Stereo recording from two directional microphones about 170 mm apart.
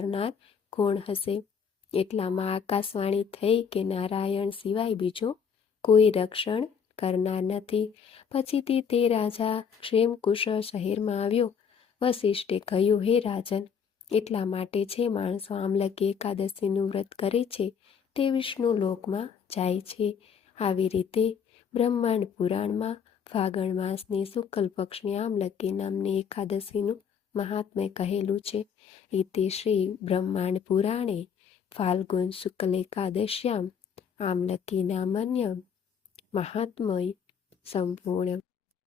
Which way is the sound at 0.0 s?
35° left (ahead or behind).